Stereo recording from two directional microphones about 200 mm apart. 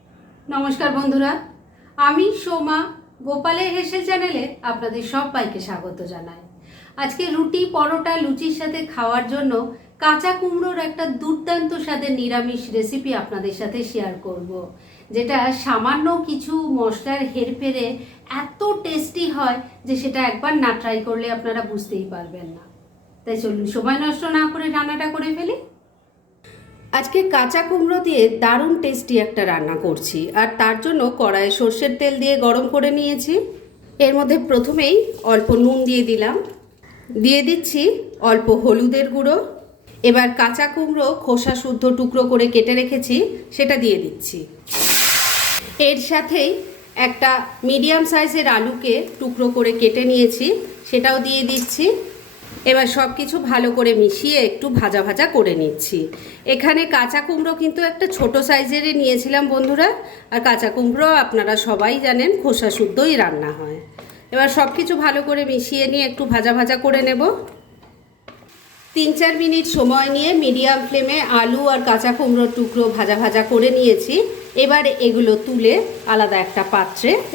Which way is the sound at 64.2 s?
50° left (ahead or behind).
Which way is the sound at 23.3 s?
5° right (ahead or behind).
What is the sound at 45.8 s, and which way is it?
A woman's voice, 35° left (ahead or behind).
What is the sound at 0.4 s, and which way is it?
A woman's voice, 5° right (ahead or behind).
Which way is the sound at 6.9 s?
5° right (ahead or behind).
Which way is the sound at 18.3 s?
5° right (ahead or behind).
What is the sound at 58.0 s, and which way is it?
A woman's voice, 50° left (ahead or behind).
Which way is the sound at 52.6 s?
50° left (ahead or behind).